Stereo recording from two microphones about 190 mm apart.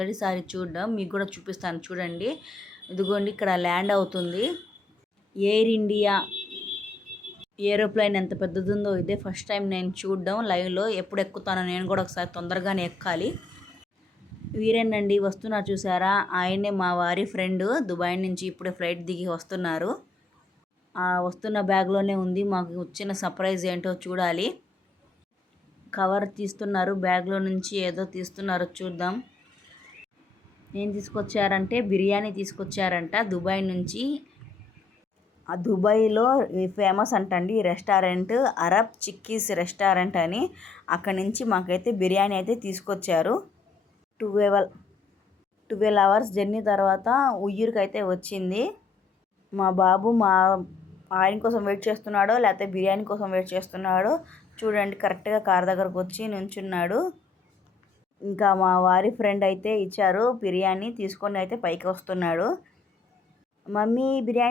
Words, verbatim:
మొదటిసారి చూడడం, మీకు కూడా చూపిస్తాను చూడండి. ఇదిగోండి ఇక్కడ ల్యాండ్ అవుతుంది. ఎయిర్ ఇండియా ఏరోప్లేన్ ఎంత పెద్దది ఉందో ఇదే ఫస్ట్ టైం నేను చూడడం లైవ్లో. ఎప్పుడు ఎక్కుతానో నేను కూడా ఒకసారి తొందరగానే ఎక్కాలి. వీరేనండి వస్తున్నారు చూసారా, ఆయనే మా వారి ఫ్రెండ్. దుబాయ్ నుంచి ఇప్పుడే ఫ్లైట్ దిగి వస్తున్నారు. ఆ వస్తున్న బ్యాగ్లోనే ఉంది. మాకు వచ్చిన సర్ప్రైజ్ ఏంటో చూడాలి. కవర్ తీస్తున్నారు, బ్యాగ్లో నుంచి ఏదో తీస్తున్నారు, చూద్దాం. ఏం తీసుకొచ్చారంటే బిర్యానీ తీసుకొచ్చారంట దుబాయ్ నుంచి. ఆ దుబాయ్లో ఫేమస్ అంటండి ఈ రెస్టారెంట్, అరబ్ చిక్కీస్ రెస్టారెంట్ అని. అక్కడి నుంచి మాకైతే బిర్యానీ అయితే తీసుకొచ్చారు. ట్వెల్వ్ ట్వెల్వ్ అవర్స్ జర్నీ తర్వాత ఉయ్యూరుకి అయితే వచ్చింది. మా బాబు మా ఆయన కోసం వెయిట్ చేస్తున్నాడో లేకపోతే బిర్యానీ కోసం వెయిట్ చేస్తున్నాడో చూడండి. కరెక్ట్గా కార్ దగ్గరకు వచ్చి నుంచున్నాడు. ఇంకా మా వారి ఫ్రెండ్ అయితే ఇచ్చారు బిర్యానీ తీసుకొని అయితే పైకి వస్తున్నాడు. మమ్మీ బిర్యానీ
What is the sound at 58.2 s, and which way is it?
Speech, 5° left (ahead or behind).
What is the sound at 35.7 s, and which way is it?
A woman's voice, 5° left (ahead or behind).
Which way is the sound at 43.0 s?
5° left (ahead or behind).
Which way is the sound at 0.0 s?
Centre (ahead or behind).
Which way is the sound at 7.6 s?
Centre (ahead or behind).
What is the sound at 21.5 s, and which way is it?
A woman's voice, centre (ahead or behind).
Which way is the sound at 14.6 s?
Centre (ahead or behind).